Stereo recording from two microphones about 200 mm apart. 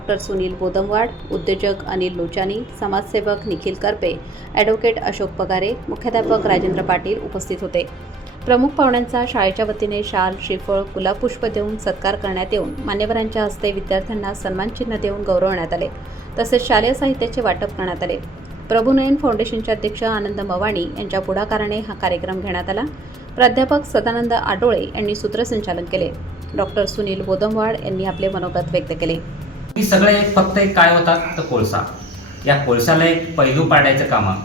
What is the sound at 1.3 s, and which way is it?
A woman's voice, centre (ahead or behind).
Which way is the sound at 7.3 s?
20° right (ahead or behind).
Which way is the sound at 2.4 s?
15° right (ahead or behind).